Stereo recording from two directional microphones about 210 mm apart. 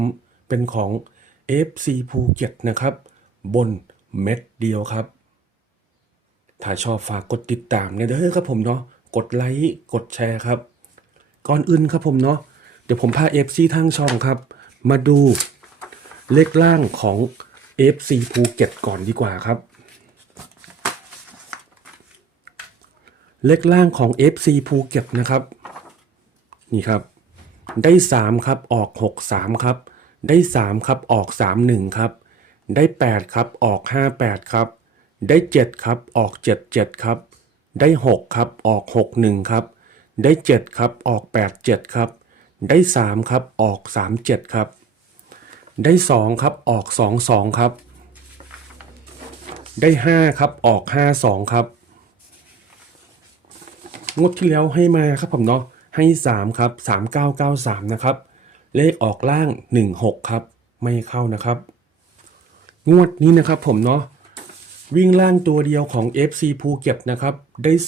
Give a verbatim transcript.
เป็นของ เอฟ ซี ภูเก็ตนะครับบนเม็ดเดียวครับถ้าชอบฝากกดติดตามเนี่ยเด้อครับผมเนาะกดไลค์กดแชร์ครับก่อนอื่นครับผมเนาะเดี๋ยวผมพา เอฟ ซี ทางช่องครับมาดูเลขล่างของ เอฟ ซี ภูเก็ตก่อนดีกว่าครับเลขล่างของ เอฟ ซี ภูเก็ตนะครับนี่ครับได้สามครับออกหกสามครับได้สามครับออกสามหนึ่งครับได้แปดครับออกห้าแปดครับได้เจ็ดครับออกเจ็ดเจ็ดครับได้หกครับออกหกหนึ่งครับได้เจ็ดครับออกแปดเจ็ดครับได้สามครับออกสามเจ็ดครับได้สองครับออกสองสองครับได้ห้าครับออกห้าสองครับงวดที่แล้วให้มาครับผมเนาะให้สามครับสามเก้าเก้าสามนะครับเลขออกล่างหนึ่งหกครับไม่เข้านะครับงวดนี้นะครับผมเนาะวิ่งล่างตัวเดียวของ เอฟ ซี ภูเก็ตนะครับได้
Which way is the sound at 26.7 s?
45° right (ahead or behind).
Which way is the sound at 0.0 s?
40° right (ahead or behind).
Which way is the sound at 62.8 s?
50° right (ahead or behind).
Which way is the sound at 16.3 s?
50° right (ahead or behind).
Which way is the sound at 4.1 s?
35° right (ahead or behind).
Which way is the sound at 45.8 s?
45° right (ahead or behind).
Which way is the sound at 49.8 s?
45° right (ahead or behind).